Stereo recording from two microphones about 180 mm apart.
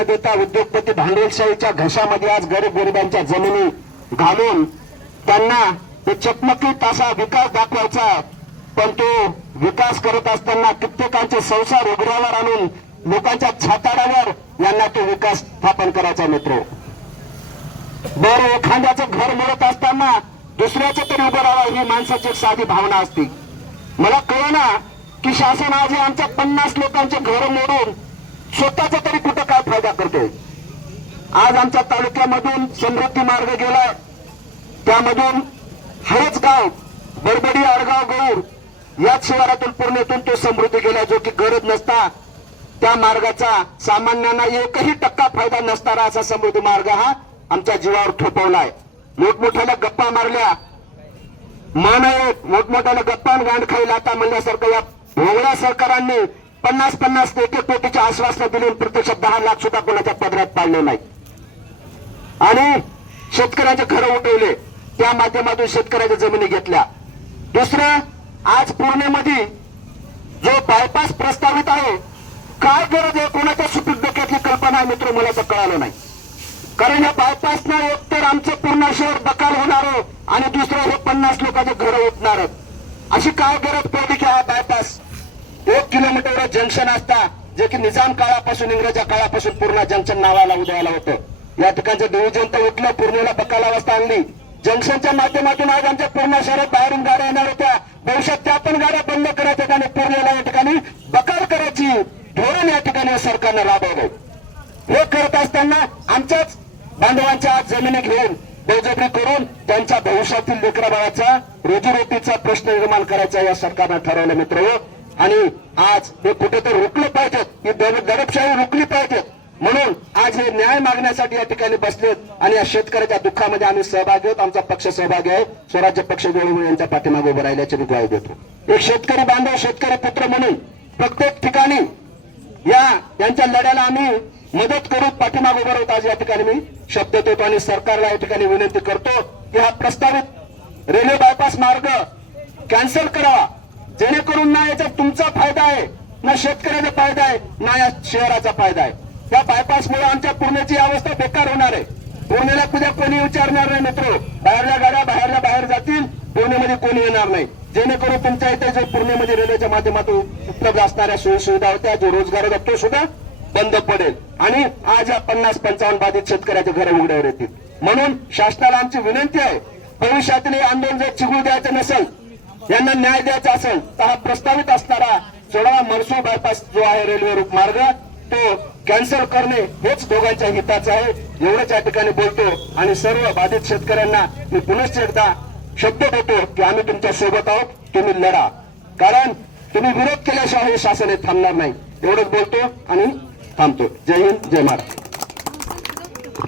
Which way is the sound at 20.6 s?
65° left (ahead or behind).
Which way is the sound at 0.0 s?
60° left (ahead or behind).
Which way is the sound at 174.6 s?
65° left (ahead or behind).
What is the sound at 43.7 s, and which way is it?
A man's voice, 65° left (ahead or behind).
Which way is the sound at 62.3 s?
60° left (ahead or behind).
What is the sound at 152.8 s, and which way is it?
A man's voice, 60° left (ahead or behind).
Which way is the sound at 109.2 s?
65° left (ahead or behind).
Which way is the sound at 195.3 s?
60° left (ahead or behind).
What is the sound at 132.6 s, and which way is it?
A man's voice, 65° left (ahead or behind).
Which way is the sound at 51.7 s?
60° left (ahead or behind).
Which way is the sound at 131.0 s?
60° left (ahead or behind).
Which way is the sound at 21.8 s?
60° left (ahead or behind).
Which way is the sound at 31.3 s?
65° left (ahead or behind).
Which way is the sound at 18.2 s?
60° left (ahead or behind).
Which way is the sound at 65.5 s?
60° left (ahead or behind).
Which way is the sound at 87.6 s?
65° left (ahead or behind).